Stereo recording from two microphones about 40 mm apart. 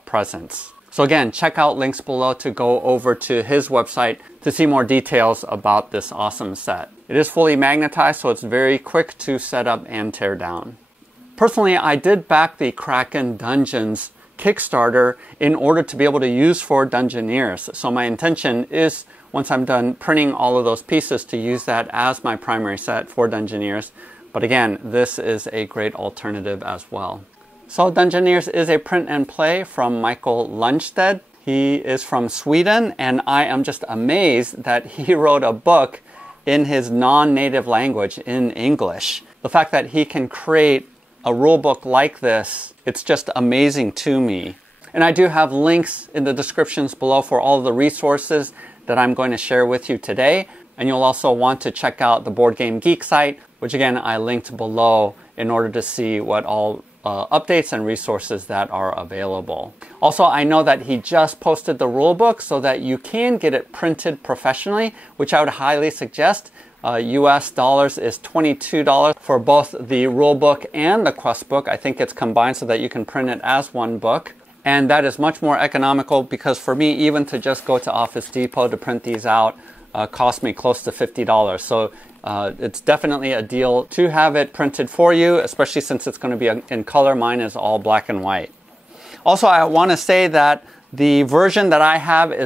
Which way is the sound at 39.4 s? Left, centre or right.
Right.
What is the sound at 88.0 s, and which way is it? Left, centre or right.
Speech, right.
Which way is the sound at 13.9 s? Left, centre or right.
Right.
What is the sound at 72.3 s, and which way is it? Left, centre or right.
Speech, centre.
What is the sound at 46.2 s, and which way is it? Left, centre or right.
Speech, right.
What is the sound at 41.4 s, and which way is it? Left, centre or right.
Speech, right.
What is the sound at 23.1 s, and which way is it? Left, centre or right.
Speech, right.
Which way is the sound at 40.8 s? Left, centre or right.
Centre.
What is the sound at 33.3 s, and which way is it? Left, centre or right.
Speech, right.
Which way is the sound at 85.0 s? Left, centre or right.
Right.